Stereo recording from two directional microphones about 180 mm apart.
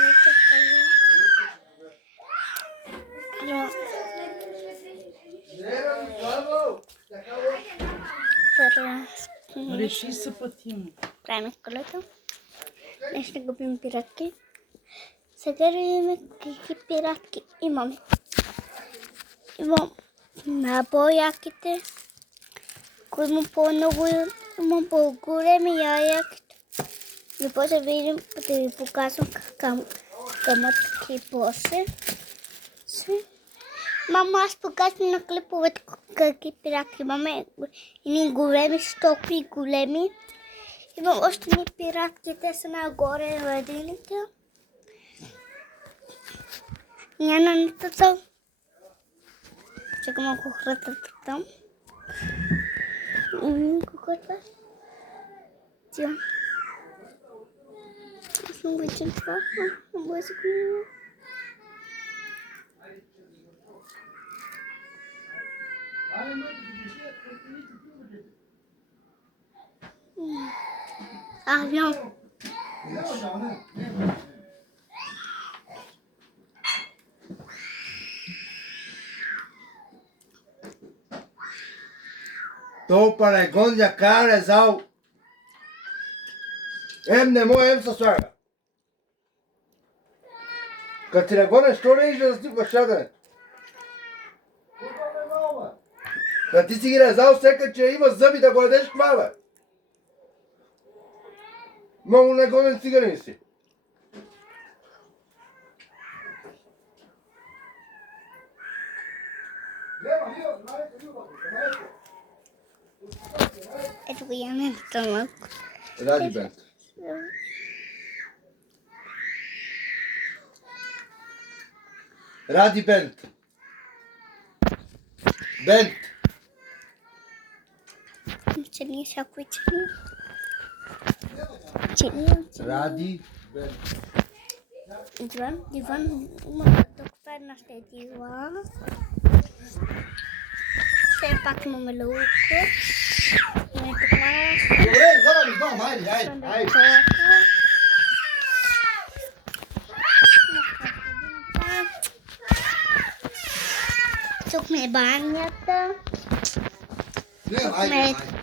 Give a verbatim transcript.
Prime colorato. Jeszcze kupimy piratki. Serwujemy piratki i mamy. I mam nabojaki te. Kung po nagul, kung po gure miyayak. Depois eu vejo por causa cam camat que posse. Sim. Mamãe por causa na clipe o que piraki mamãe ini gulemi stopi gulemi. E vamos ostini piraki dessa na agora é dele que. Nhana não tá tão. Chega uma correta tão. Hum, correta. Tia. Não vou te entrar, não vou esse comigo. Ah, não. Tô para gondia cara zau. Em ne mo em sa sara. Kad ti nagone storage da ti pošada. Da ti si gi razao sve kad će ima zъби da го ядеш това. Много негоден циганин си. Ето го яме тъмък. Ради бент. Radi Bent. Bent. Černý šakuj černý. Černý. Radi Bent. Divan, divan. Doktor našte divan. Saya pak memeluk. Ini kemas. Eh, jangan dibawa main, main, main. Chúc mẹ bán nhất. Chúc mẹ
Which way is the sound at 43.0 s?
5° right (ahead or behind).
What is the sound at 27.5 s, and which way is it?
A child's voice, 20° right (ahead or behind).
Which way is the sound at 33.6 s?
Centre (ahead or behind).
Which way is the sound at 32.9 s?
25° right (ahead or behind).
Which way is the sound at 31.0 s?
50° right (ahead or behind).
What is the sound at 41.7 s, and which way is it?
A child's voice, 10° left (ahead or behind).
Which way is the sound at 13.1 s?
20° right (ahead or behind).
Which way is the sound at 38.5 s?
15° left (ahead or behind).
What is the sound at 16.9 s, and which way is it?
A child's voice, 15° right (ahead or behind).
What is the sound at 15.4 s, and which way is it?
Speech, 20° right (ahead or behind).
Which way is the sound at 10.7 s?
5° left (ahead or behind).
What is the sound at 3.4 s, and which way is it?
Baby cry, centre (ahead or behind).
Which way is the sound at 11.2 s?
5° right (ahead or behind).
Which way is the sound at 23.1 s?
5° right (ahead or behind).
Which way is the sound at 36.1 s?
15° right (ahead or behind).